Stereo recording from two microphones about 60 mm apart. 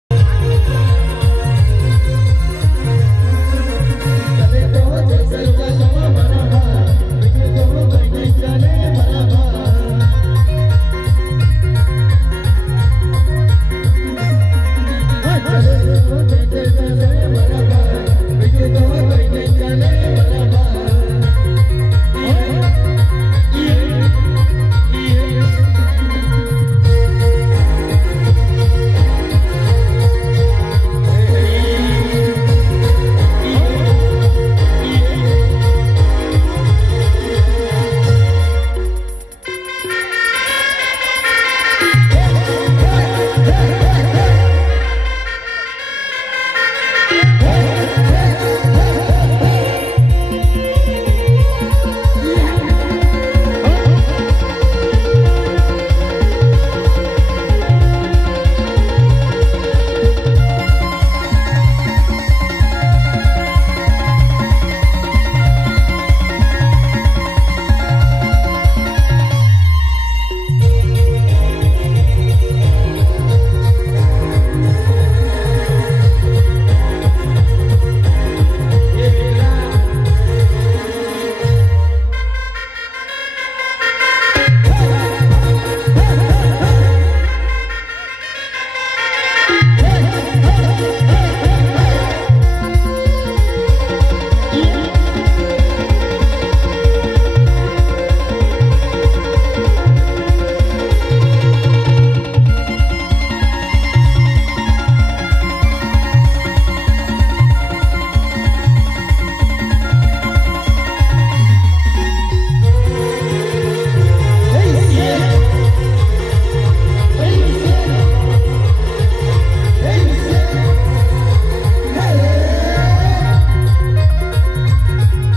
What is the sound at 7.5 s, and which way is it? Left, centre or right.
Music, right.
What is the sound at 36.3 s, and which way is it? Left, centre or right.
Music, centre.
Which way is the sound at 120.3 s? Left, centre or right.
Right.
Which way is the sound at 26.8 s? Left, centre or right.
Right.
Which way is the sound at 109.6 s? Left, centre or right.
Right.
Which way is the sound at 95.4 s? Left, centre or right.
Centre.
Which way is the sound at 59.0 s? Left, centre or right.
Centre.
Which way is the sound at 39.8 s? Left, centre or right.
Centre.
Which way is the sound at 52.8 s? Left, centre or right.
Right.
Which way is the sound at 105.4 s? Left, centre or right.
Right.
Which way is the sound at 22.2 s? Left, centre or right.
Right.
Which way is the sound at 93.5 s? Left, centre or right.
Centre.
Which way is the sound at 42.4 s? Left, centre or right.
Centre.